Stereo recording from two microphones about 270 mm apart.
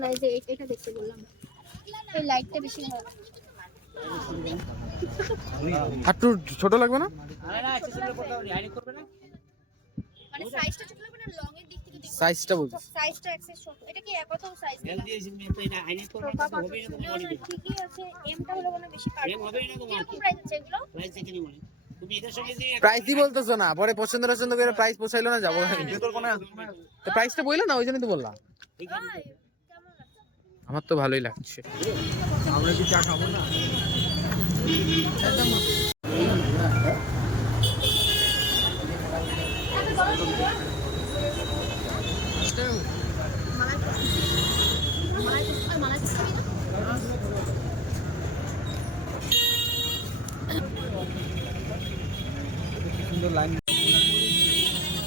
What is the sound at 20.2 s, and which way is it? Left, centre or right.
Speech, centre.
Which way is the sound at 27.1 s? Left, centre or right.
Centre.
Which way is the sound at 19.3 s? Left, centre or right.
Right.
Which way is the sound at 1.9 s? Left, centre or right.
Centre.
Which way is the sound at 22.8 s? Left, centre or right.
Centre.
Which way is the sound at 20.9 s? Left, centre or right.
Right.